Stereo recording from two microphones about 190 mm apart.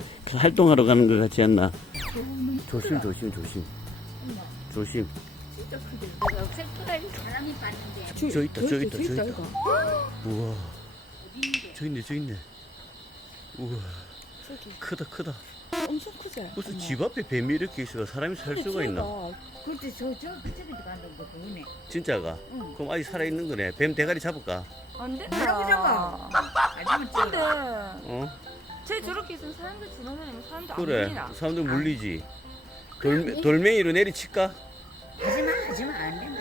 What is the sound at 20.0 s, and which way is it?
Speech, 55° left (ahead or behind).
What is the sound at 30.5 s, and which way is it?
Speech, 5° right (ahead or behind).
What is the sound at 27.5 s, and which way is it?
Speech, 15° right (ahead or behind).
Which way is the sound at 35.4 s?
50° left (ahead or behind).